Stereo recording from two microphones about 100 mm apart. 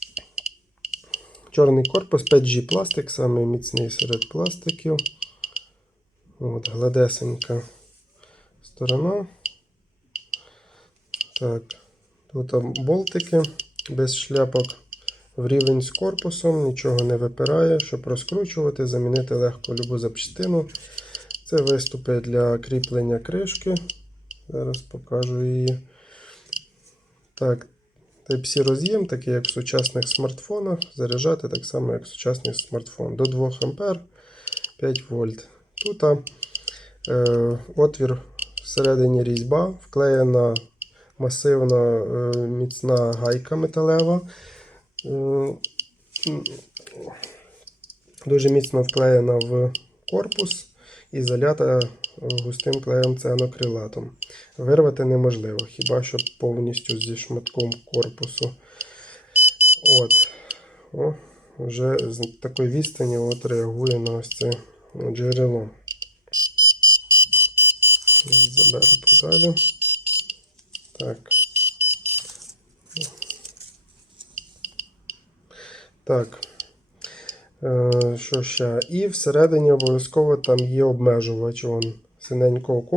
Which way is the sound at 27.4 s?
5° left (ahead or behind).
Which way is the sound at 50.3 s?
20° right (ahead or behind).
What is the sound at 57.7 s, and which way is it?
Speech, 25° right (ahead or behind).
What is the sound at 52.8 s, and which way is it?
Speech, 10° left (ahead or behind).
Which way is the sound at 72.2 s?
Centre (ahead or behind).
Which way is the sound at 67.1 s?
25° right (ahead or behind).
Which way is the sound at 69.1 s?
20° right (ahead or behind).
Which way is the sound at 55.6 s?
15° right (ahead or behind).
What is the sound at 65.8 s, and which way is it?
Smoke detector, 40° right (ahead or behind).